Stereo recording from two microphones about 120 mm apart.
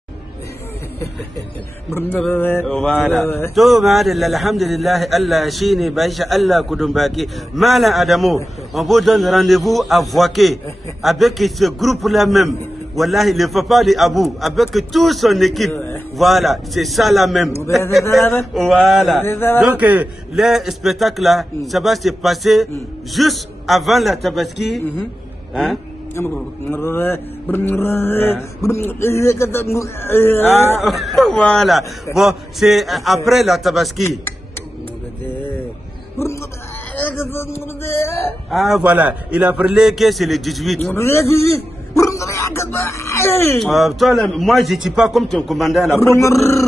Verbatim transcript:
To madalla alhamdulillah Allah shine Baisha Allah Koudombaki. Malam Adamo, on vous donne rendez-vous à Voaké avec ce groupe-là même. Wallahi, le papa de Abou, avec toute son équipe. Voilà, c'est ça là même. Voilà. Donc, euh, les spectacles là, mm. ça va se passer mm. juste avant la Tabaski. Mm-hmm. Hein? Ah, voilà. Bon, c'est après la Tabaski. Ah, voilà. Il a parlé que c'est le dix-huit. Euh, toi, là, moi, je ne suis pas comme ton commandant là.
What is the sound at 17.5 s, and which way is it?
Speech, 25° left (ahead or behind).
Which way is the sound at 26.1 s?
15° left (ahead or behind).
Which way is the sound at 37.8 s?
20° left (ahead or behind).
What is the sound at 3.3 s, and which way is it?
Speech, 20° left (ahead or behind).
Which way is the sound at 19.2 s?
20° left (ahead or behind).